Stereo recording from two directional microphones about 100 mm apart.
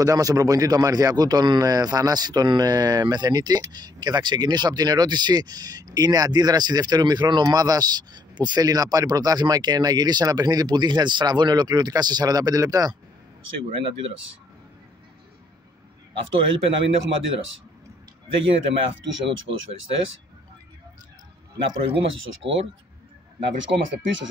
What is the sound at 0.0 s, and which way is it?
A man's voice, 35° right (ahead or behind).